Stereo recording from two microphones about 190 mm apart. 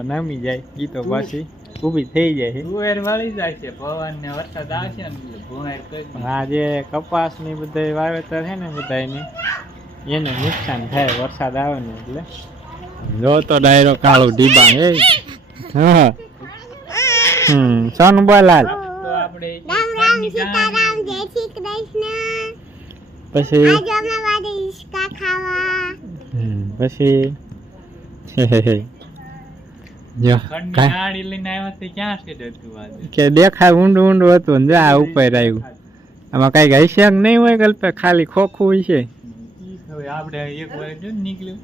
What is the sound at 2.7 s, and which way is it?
A man's voice, 20° left (ahead or behind).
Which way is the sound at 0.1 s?
5° left (ahead or behind).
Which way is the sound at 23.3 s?
15° right (ahead or behind).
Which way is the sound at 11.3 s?
10° left (ahead or behind).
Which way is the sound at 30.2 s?
25° right (ahead or behind).